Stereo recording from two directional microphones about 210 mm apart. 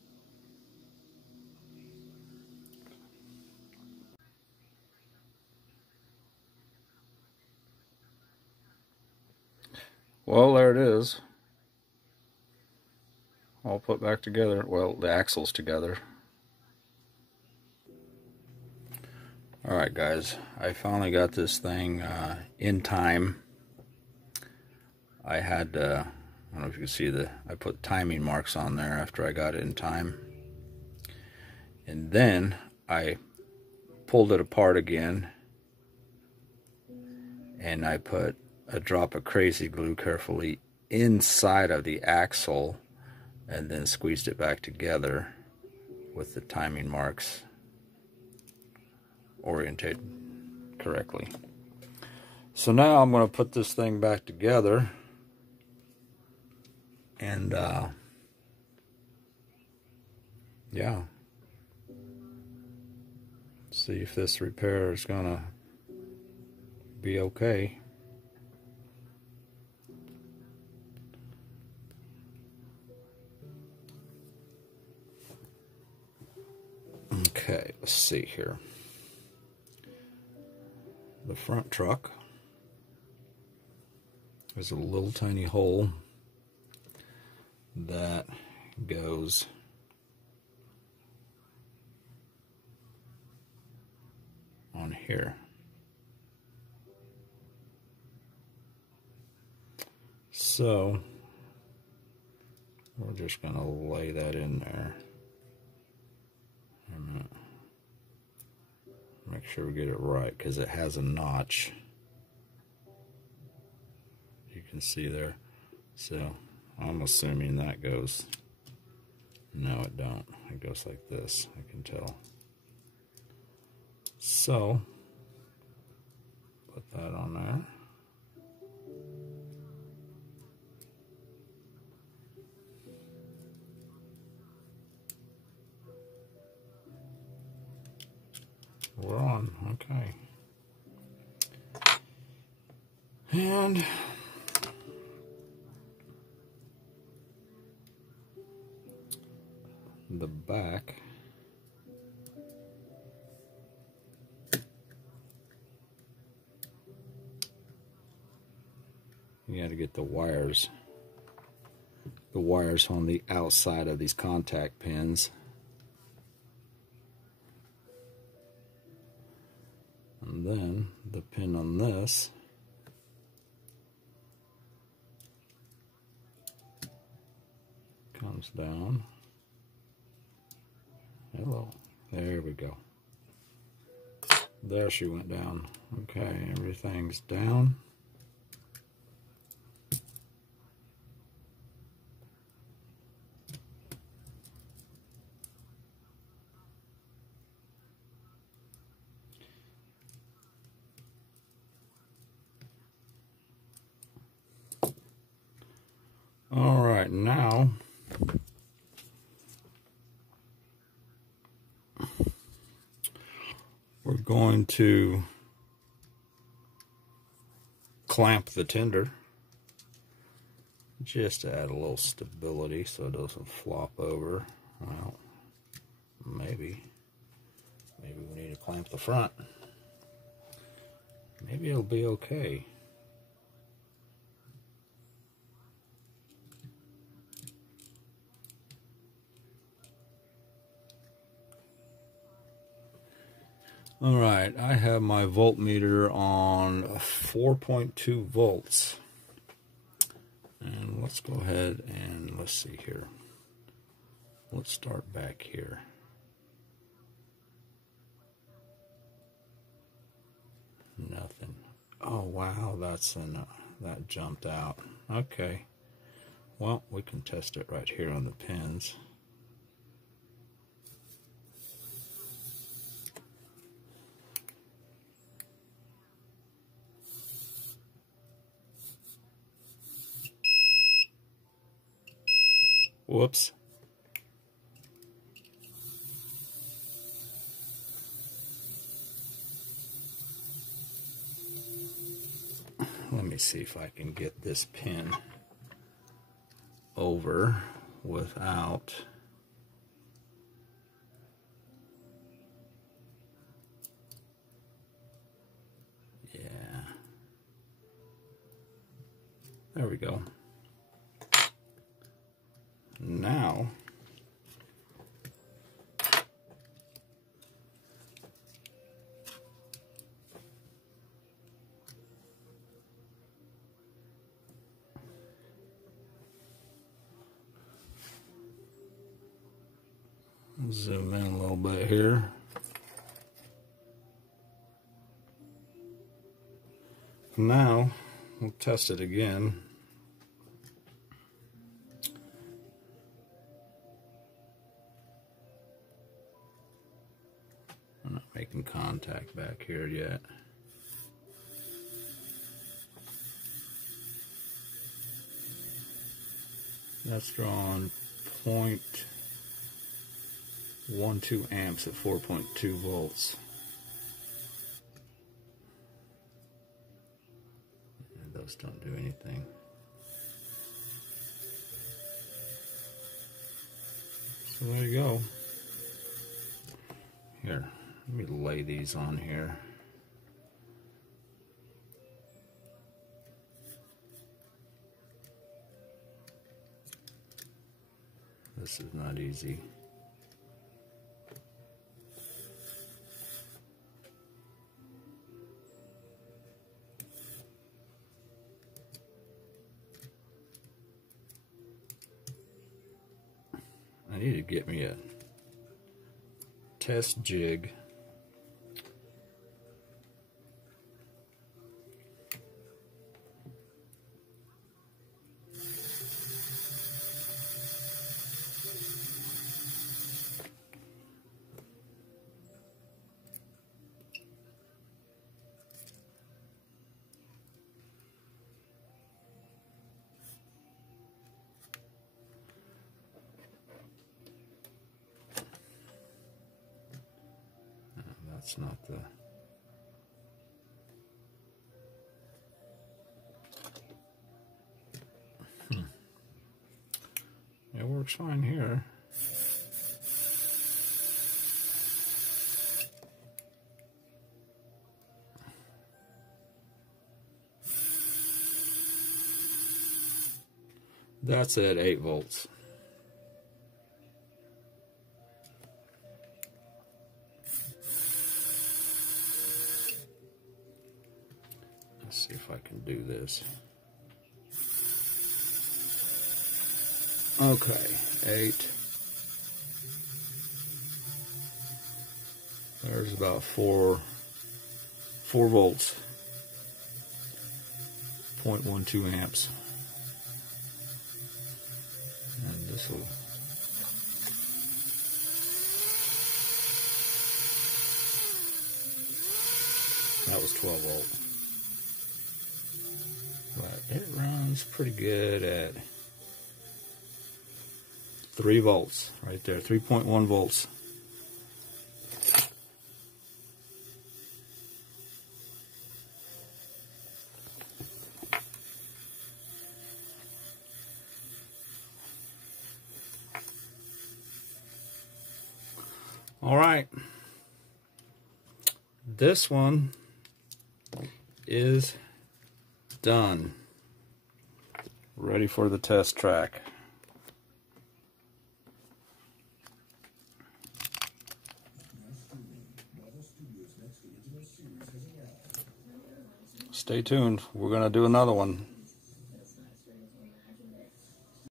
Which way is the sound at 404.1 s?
40° left (ahead or behind).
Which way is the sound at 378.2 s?
40° left (ahead or behind).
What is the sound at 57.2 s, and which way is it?
Speech, centre (ahead or behind).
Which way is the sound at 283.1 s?
35° left (ahead or behind).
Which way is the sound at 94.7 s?
35° left (ahead or behind).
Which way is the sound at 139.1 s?
30° left (ahead or behind).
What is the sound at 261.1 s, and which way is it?
Speech, 30° left (ahead or behind).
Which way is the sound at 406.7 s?
40° left (ahead or behind).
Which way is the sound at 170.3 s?
30° left (ahead or behind).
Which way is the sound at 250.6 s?
35° left (ahead or behind).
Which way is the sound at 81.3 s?
35° left (ahead or behind).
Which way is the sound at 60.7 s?
5° left (ahead or behind).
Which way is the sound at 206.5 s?
35° left (ahead or behind).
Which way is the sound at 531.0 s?
40° left (ahead or behind).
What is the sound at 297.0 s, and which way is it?
Speech, 30° left (ahead or behind).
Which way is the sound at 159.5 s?
35° left (ahead or behind).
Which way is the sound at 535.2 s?
30° left (ahead or behind).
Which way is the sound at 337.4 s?
40° left (ahead or behind).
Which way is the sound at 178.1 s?
30° left (ahead or behind).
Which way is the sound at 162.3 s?
35° left (ahead or behind).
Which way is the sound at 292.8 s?
35° left (ahead or behind).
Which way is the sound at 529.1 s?
40° left (ahead or behind).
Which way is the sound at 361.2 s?
45° left (ahead or behind).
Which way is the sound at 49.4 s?
Centre (ahead or behind).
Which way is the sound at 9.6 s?
5° left (ahead or behind).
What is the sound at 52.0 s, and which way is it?
Speech, 10° left (ahead or behind).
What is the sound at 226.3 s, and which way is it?
Speech, 35° left (ahead or behind).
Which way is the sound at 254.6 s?
35° left (ahead or behind).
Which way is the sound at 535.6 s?
15° left (ahead or behind).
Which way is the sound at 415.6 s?
15° left (ahead or behind).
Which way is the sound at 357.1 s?
40° left (ahead or behind).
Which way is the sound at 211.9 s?
30° left (ahead or behind).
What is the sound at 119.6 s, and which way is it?
Speech, 30° left (ahead or behind).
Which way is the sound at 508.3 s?
40° left (ahead or behind).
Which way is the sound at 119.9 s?
30° left (ahead or behind).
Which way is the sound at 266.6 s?
35° left (ahead or behind).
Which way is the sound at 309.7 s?
30° left (ahead or behind).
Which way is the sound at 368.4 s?
40° left (ahead or behind).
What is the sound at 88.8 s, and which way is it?
Speech, 30° left (ahead or behind).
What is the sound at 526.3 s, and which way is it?
Speech, 40° left (ahead or behind).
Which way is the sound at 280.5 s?
Centre (ahead or behind).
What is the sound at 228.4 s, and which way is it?
Speech, 30° left (ahead or behind).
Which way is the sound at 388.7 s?
40° left (ahead or behind).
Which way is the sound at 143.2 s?
35° left (ahead or behind).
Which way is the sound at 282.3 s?
Centre (ahead or behind).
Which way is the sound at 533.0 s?
45° left (ahead or behind).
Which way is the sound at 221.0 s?
35° left (ahead or behind).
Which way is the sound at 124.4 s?
35° left (ahead or behind).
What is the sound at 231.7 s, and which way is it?
Speech, 35° left (ahead or behind).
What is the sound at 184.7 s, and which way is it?
Speech, 30° left (ahead or behind).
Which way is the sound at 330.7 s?
35° left (ahead or behind).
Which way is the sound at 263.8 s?
30° left (ahead or behind).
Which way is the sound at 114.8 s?
35° left (ahead or behind).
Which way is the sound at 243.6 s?
35° left (ahead or behind).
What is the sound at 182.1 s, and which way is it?
Speech, 35° left (ahead or behind).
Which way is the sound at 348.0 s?
40° left (ahead or behind).